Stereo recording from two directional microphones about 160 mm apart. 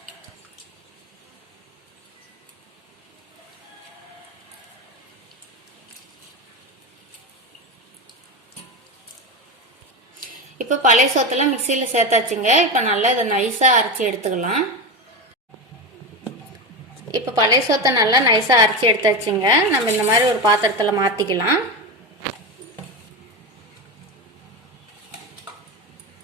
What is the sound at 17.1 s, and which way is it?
A woman's voice, 20° right (ahead or behind).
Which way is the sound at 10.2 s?
55° right (ahead or behind).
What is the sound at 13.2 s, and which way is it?
A woman's voice, 50° right (ahead or behind).